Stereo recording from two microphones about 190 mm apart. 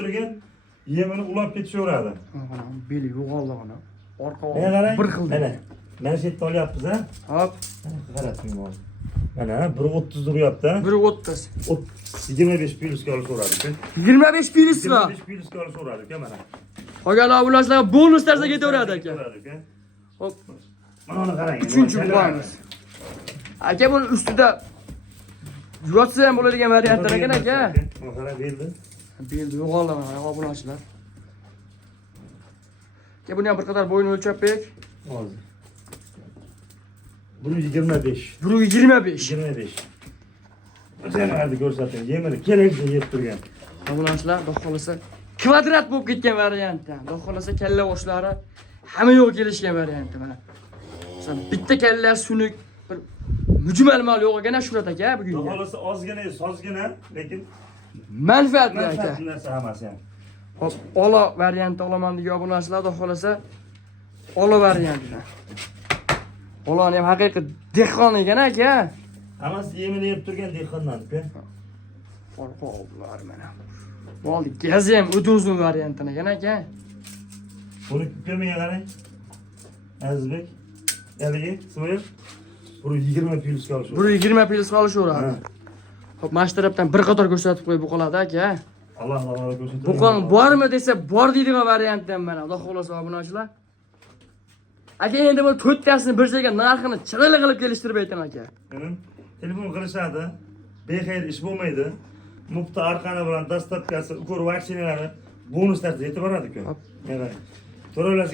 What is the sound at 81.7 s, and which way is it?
A man's voice, centre (ahead or behind).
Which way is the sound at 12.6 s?
Centre (ahead or behind).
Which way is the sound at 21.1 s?
Centre (ahead or behind).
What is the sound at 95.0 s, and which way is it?
Speech, 10° right (ahead or behind).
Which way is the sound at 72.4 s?
90° left.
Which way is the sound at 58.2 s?
15° right (ahead or behind).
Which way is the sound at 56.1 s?
35° right (ahead or behind).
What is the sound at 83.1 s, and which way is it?
A man's voice, 5° right (ahead or behind).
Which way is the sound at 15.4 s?
Centre (ahead or behind).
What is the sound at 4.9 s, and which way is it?
A man's voice, 10° left (ahead or behind).